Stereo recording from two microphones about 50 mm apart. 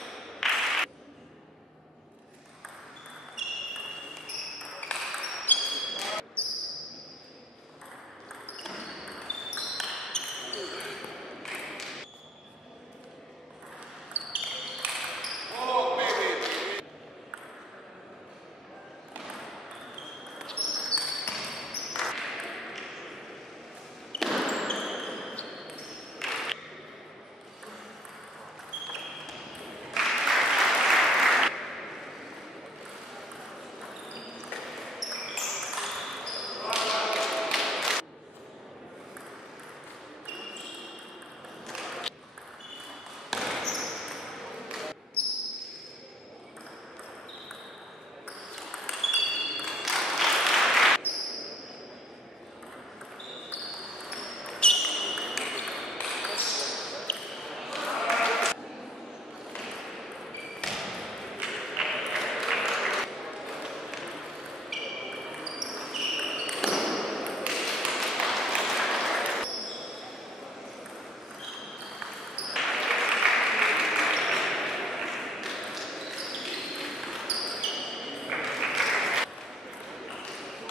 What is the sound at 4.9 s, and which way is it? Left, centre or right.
Ping, centre.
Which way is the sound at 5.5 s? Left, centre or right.
Left.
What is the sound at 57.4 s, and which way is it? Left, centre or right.
Basketball bounce, centre.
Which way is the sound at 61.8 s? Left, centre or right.
Centre.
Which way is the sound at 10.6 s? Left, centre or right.
Centre.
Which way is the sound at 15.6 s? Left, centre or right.
Centre.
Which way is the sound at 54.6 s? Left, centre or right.
Left.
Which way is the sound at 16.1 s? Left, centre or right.
Centre.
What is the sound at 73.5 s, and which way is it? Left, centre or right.
Applause, centre.